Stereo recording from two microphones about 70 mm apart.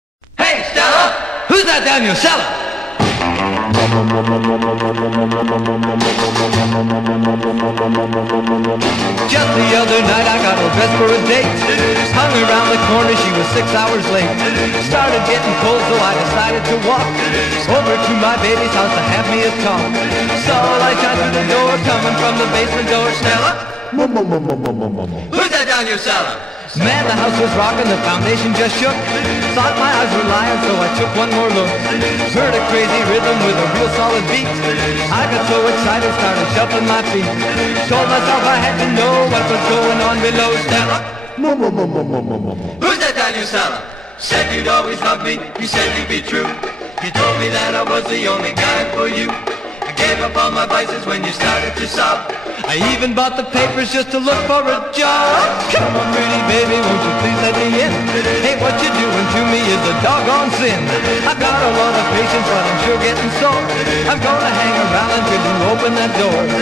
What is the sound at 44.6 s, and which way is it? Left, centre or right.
Music, centre.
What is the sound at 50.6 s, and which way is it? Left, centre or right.
Music, centre.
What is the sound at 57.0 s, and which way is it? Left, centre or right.
Music, centre.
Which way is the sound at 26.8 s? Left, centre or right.
Centre.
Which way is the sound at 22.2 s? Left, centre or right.
Centre.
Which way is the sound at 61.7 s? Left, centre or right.
Centre.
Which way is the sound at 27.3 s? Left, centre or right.
Centre.